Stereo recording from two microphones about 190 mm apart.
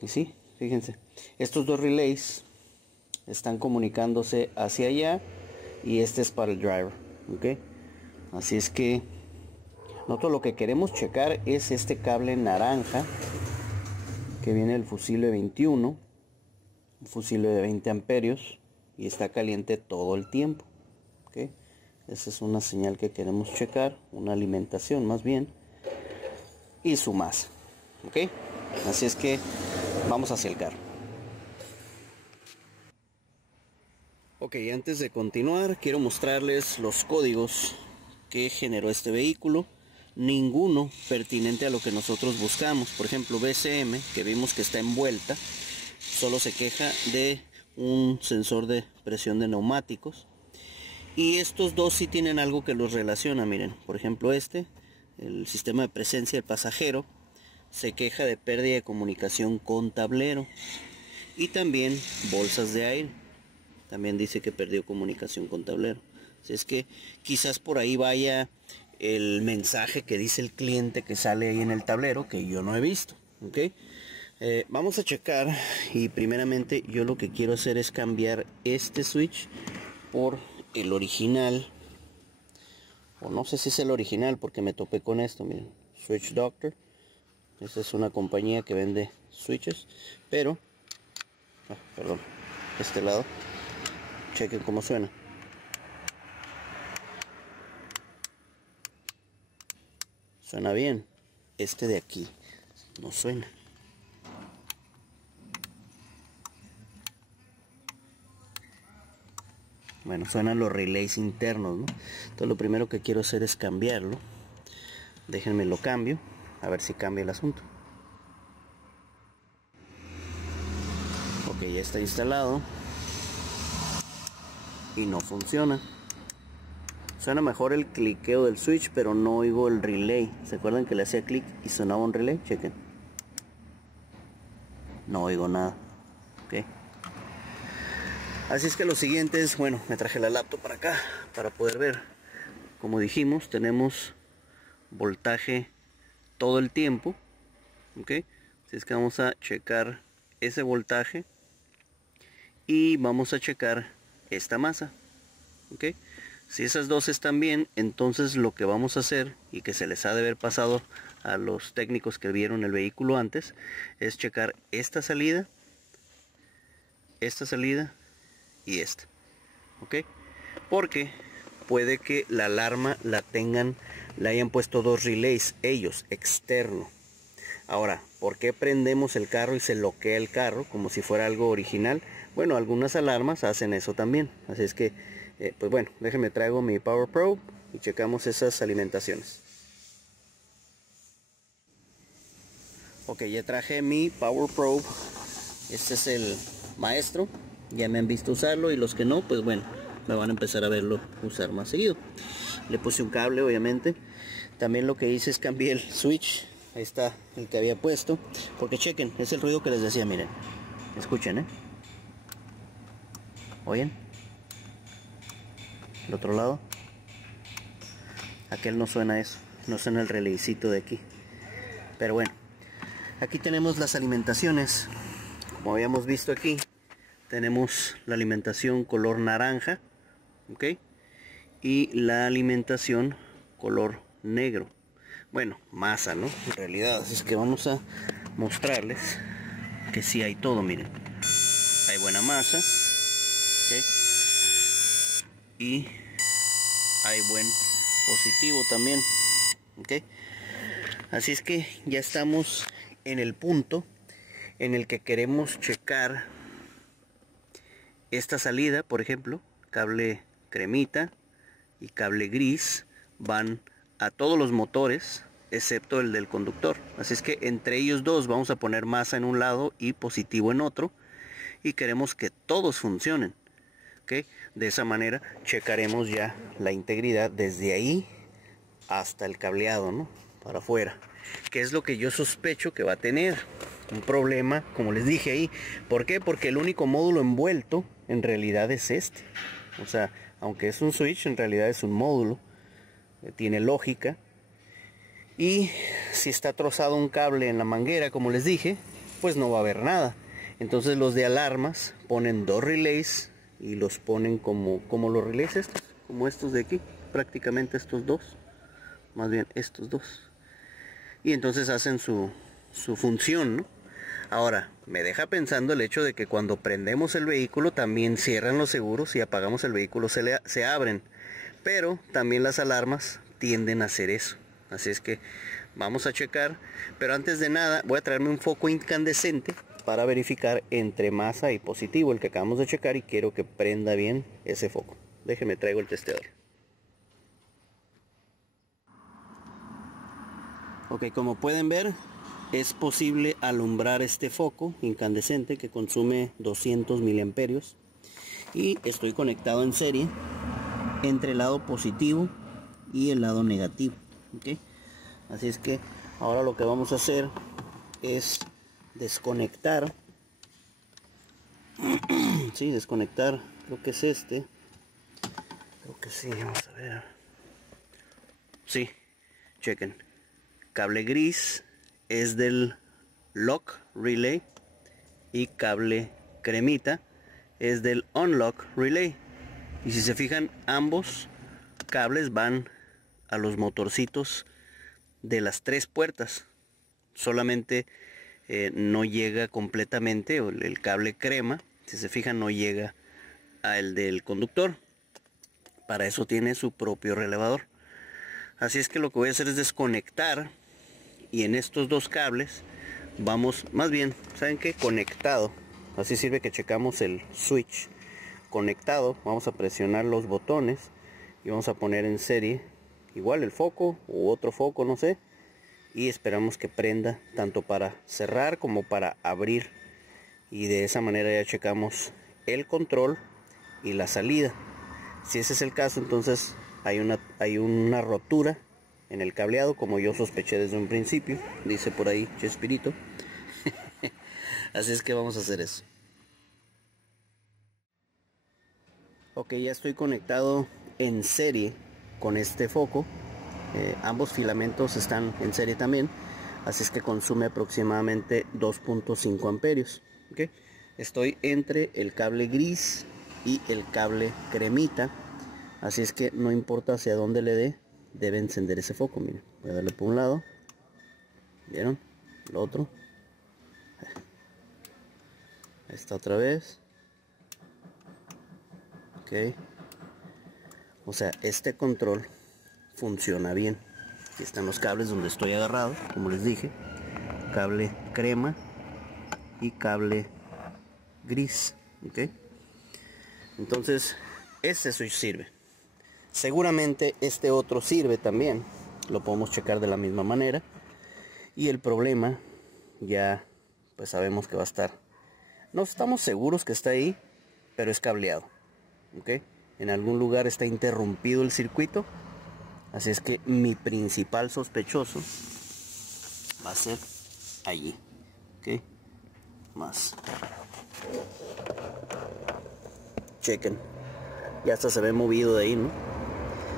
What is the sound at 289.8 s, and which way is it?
Speech, 5° right (ahead or behind).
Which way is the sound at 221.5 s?
15° right (ahead or behind).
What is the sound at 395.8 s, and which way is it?
Speech, 5° left (ahead or behind).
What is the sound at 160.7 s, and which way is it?
Speech, 5° right (ahead or behind).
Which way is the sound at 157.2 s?
Centre (ahead or behind).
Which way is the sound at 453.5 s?
20° right (ahead or behind).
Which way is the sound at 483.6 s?
10° right (ahead or behind).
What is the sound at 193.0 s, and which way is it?
Speech, 20° right (ahead or behind).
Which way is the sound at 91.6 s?
25° right (ahead or behind).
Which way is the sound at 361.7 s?
25° right (ahead or behind).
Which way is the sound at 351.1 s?
15° right (ahead or behind).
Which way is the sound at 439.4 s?
20° right (ahead or behind).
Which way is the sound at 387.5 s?
10° left (ahead or behind).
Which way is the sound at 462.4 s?
20° right (ahead or behind).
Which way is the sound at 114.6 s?
30° right (ahead or behind).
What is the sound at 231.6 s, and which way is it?
Speech, 5° left (ahead or behind).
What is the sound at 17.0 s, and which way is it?
Speech, 10° left (ahead or behind).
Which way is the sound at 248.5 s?
10° right (ahead or behind).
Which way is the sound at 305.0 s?
Centre (ahead or behind).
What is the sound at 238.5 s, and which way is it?
Speech, centre (ahead or behind).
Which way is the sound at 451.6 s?
25° right (ahead or behind).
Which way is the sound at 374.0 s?
15° left (ahead or behind).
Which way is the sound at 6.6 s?
15° right (ahead or behind).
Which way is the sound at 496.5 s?
10° right (ahead or behind).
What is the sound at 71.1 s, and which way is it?
Speech, 25° right (ahead or behind).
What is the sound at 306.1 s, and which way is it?
Speech, 10° left (ahead or behind).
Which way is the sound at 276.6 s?
60° right (ahead or behind).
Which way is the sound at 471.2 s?
15° right (ahead or behind).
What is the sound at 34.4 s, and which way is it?
Speech, 45° right (ahead or behind).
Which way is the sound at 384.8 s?
5° left (ahead or behind).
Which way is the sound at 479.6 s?
15° right (ahead or behind).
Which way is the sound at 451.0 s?
Centre (ahead or behind).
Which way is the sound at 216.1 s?
15° right (ahead or behind).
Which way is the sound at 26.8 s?
10° left (ahead or behind).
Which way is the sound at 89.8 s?
25° right (ahead or behind).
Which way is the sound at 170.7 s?
Centre (ahead or behind).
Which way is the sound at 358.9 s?
20° right (ahead or behind).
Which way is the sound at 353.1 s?
10° right (ahead or behind).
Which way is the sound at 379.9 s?
15° left (ahead or behind).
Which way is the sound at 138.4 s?
20° right (ahead or behind).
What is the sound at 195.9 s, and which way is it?
Speech, 10° right (ahead or behind).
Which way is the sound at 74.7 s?
45° right (ahead or behind).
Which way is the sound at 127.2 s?
20° right (ahead or behind).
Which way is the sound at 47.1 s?
35° right (ahead or behind).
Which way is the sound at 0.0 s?
5° left (ahead or behind).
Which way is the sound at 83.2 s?
25° right (ahead or behind).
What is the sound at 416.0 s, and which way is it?
Speech, 15° right (ahead or behind).